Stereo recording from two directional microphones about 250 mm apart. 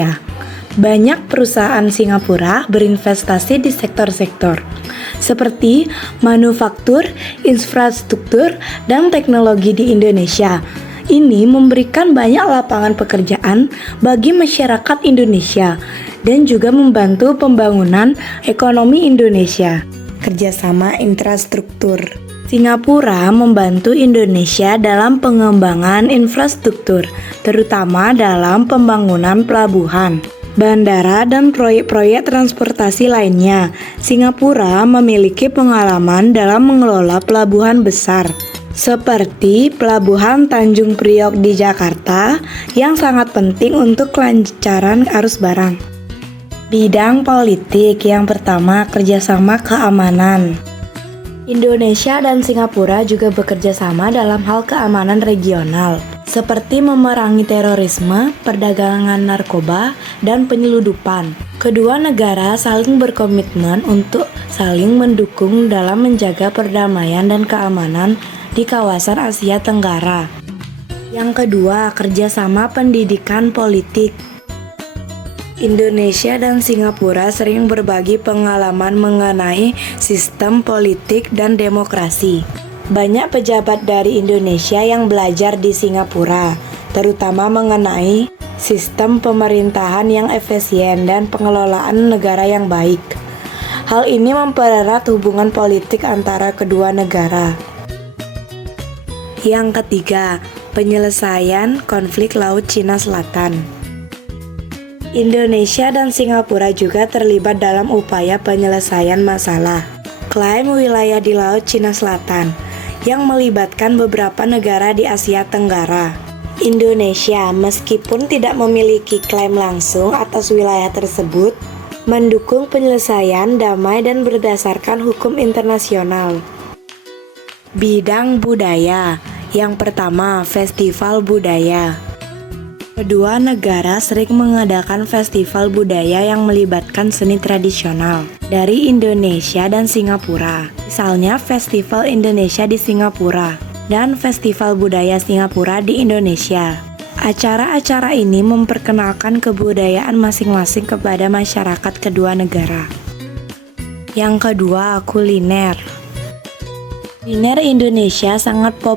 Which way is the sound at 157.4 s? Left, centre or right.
Right.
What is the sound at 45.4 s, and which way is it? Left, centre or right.
A woman's voice, centre.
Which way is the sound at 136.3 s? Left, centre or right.
Right.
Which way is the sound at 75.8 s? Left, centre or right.
Right.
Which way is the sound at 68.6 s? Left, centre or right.
Right.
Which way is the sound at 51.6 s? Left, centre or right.
Centre.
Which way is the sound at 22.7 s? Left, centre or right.
Centre.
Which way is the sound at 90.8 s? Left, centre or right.
Right.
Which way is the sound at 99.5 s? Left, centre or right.
Right.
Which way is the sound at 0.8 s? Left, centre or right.
Centre.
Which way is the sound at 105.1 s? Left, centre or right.
Right.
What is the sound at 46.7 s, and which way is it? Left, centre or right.
A woman's voice, centre.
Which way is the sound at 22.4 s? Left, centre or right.
Centre.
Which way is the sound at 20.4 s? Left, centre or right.
Right.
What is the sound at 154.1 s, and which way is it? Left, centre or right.
Speech, right.